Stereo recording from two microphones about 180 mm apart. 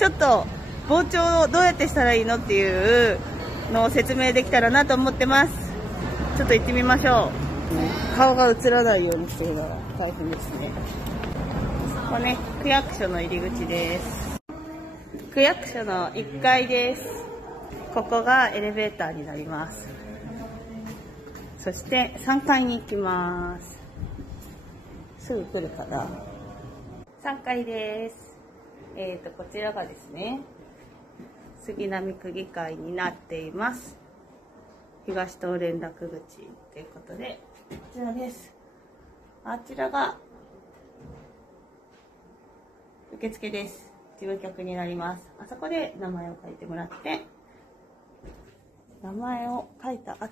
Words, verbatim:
ちょっと膨張をどうやってしたらいいのっていうのを説明できたらなと思ってます。ちょっと行ってみましょう。顔が映らないようにしてるのが大変ですね。ここね、区役所の入り口です。区役所のいっかいです。ここがエレベーターになります。そしてさんがいに行きます。すぐ来るかな。さんがいです。えーと、こちらがですね、杉並区議会になっています。東棟連絡口ということで、こちらです。あちらが受付です。事務局になります。あそこで名前を書いてもらって、名前を書いた後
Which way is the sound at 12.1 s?
10° left (ahead or behind).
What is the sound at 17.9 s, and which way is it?
A woman's voice, 5° left (ahead or behind).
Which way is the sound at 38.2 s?
Centre (ahead or behind).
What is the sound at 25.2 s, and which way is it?
Speech, 15° left (ahead or behind).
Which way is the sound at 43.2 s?
5° left (ahead or behind).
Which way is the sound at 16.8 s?
10° left (ahead or behind).